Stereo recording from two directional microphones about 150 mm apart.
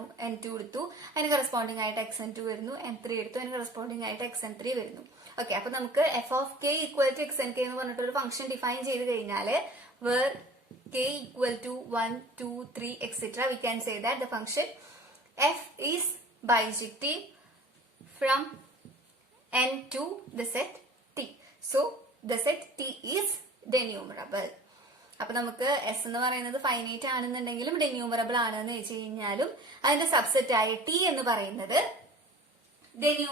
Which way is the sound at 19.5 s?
10° right (ahead or behind).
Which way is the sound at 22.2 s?
25° right (ahead or behind).